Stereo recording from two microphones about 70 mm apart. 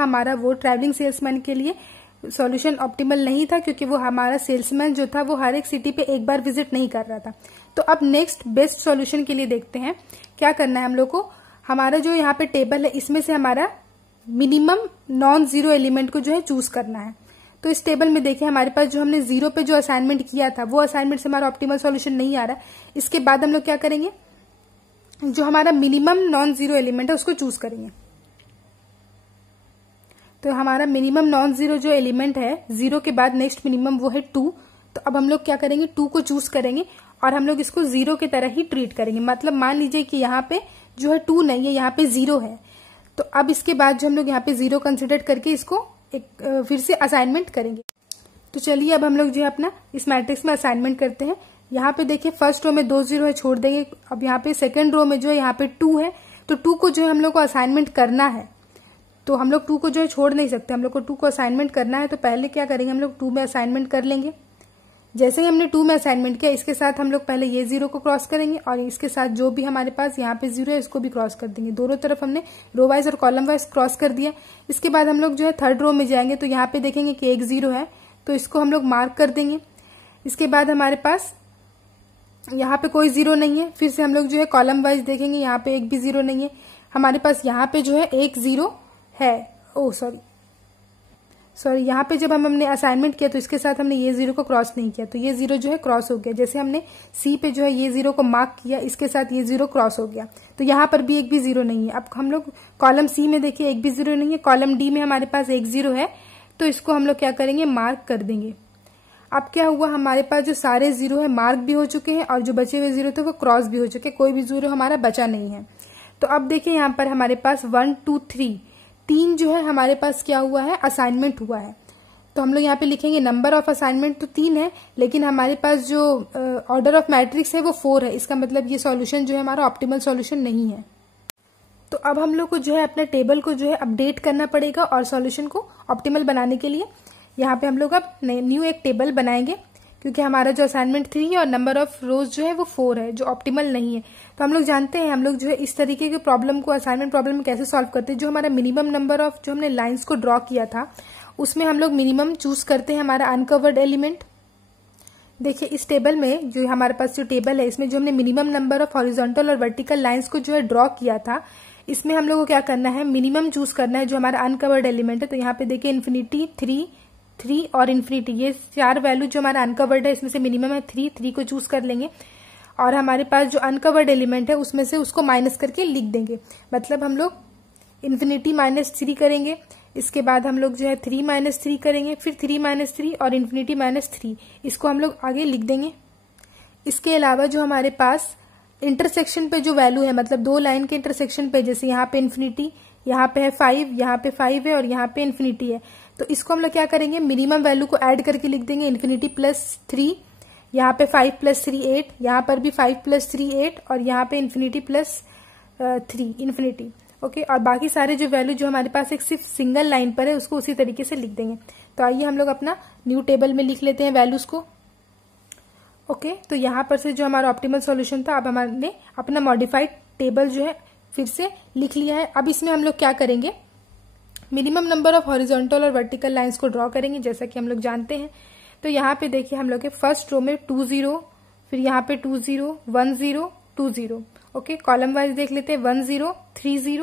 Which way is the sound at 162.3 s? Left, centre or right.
Left.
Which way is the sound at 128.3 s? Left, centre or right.
Left.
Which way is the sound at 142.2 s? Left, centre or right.
Centre.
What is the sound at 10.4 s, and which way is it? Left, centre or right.
Speech, left.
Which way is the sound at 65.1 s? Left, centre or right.
Left.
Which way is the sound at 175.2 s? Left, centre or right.
Left.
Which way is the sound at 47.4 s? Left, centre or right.
Left.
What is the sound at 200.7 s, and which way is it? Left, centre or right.
A woman's voice, left.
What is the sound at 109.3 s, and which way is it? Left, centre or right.
A woman's voice, left.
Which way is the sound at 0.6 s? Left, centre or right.
Left.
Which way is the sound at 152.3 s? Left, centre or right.
Left.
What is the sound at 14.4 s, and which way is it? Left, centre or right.
Speech, left.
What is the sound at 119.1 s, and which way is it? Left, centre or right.
A woman's voice, left.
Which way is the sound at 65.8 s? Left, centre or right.
Left.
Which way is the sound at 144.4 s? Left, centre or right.
Left.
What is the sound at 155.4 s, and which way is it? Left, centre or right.
A woman's voice, left.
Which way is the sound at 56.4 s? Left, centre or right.
Left.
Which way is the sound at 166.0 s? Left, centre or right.
Left.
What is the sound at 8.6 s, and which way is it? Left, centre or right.
A woman's voice, left.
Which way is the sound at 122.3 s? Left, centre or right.
Left.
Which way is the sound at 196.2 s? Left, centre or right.
Left.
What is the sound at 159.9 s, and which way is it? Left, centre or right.
A woman's voice, left.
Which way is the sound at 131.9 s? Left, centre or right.
Left.